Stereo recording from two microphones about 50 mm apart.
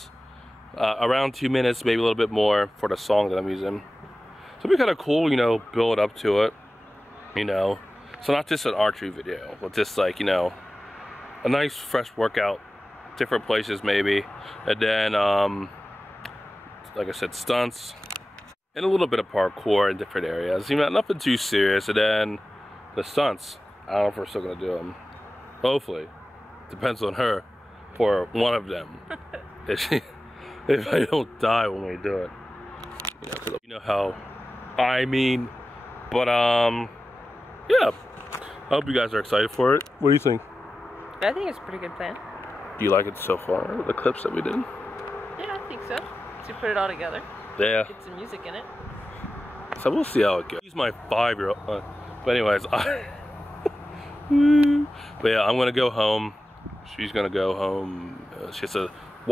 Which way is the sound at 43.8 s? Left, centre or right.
Left.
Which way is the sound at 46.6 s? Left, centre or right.
Centre.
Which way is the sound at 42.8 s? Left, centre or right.
Left.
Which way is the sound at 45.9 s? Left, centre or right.
Right.